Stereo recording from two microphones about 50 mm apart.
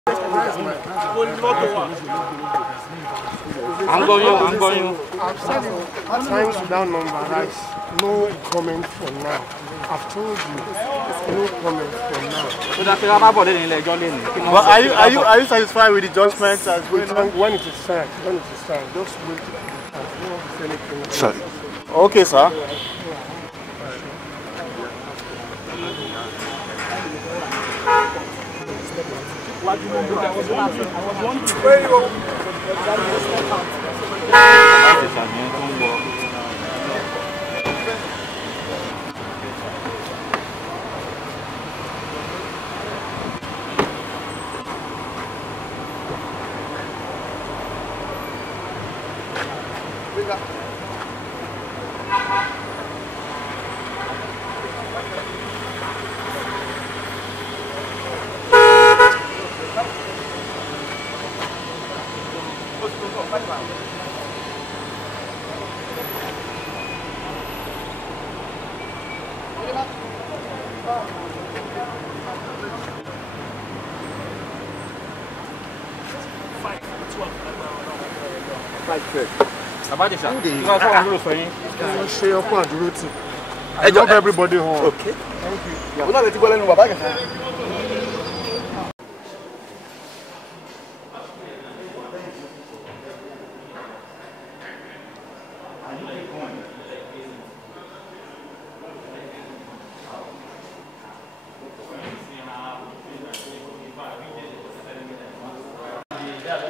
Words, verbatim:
I'm going, I'm going. I've said it at times without number, right? No comment for now. I've told you, no comment for now. But are you, are you, are you satisfied with the judgment as we when it is signed? When it is signed, just wait. Sir. Okay, sir. Where you go? I love everybody home. Okay. Thank you. We're not letting go anymore.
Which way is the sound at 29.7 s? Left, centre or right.
Right.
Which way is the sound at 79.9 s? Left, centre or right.
Left.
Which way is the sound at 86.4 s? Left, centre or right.
Left.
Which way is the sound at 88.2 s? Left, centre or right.
Centre.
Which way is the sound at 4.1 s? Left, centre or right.
Left.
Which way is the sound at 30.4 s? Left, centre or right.
Centre.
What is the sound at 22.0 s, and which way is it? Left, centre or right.
Speech, left.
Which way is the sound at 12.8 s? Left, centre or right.
Left.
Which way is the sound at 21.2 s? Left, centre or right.
Centre.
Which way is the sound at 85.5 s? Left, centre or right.
Centre.